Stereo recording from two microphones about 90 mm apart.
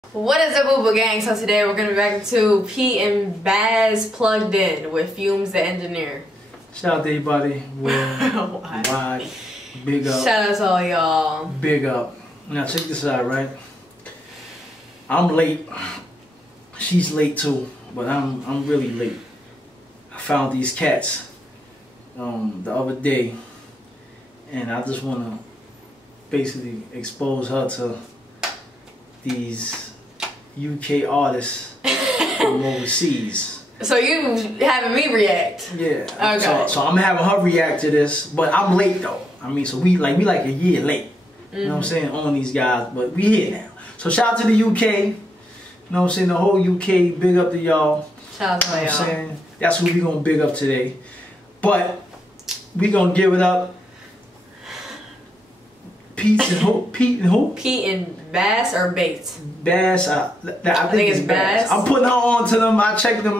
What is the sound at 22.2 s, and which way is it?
Speech, 15° left (ahead or behind).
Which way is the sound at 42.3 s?
10° left (ahead or behind).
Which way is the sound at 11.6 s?
15° left (ahead or behind).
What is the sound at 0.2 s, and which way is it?
Speech, 5° right (ahead or behind).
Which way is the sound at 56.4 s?
10° left (ahead or behind).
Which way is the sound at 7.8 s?
Centre (ahead or behind).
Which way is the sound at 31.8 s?
5° right (ahead or behind).